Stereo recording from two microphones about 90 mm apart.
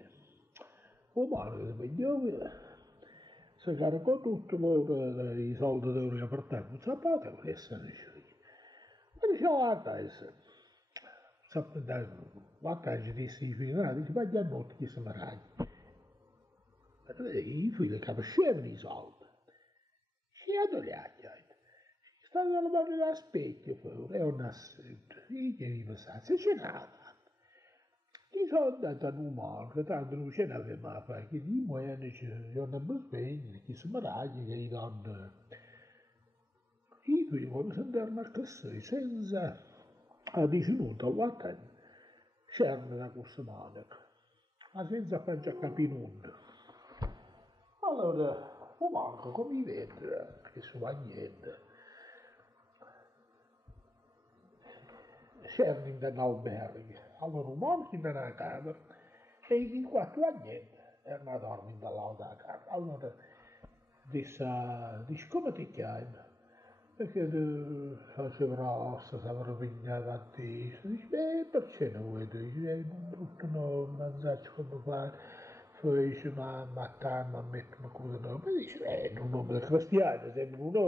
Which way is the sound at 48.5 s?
35° right (ahead or behind).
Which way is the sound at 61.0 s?
35° right (ahead or behind).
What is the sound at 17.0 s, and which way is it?
A man's voice, 40° right (ahead or behind).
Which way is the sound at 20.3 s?
45° right (ahead or behind).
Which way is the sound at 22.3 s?
50° right (ahead or behind).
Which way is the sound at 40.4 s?
45° right (ahead or behind).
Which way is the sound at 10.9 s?
45° right (ahead or behind).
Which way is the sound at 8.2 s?
50° right (ahead or behind).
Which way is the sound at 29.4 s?
35° right (ahead or behind).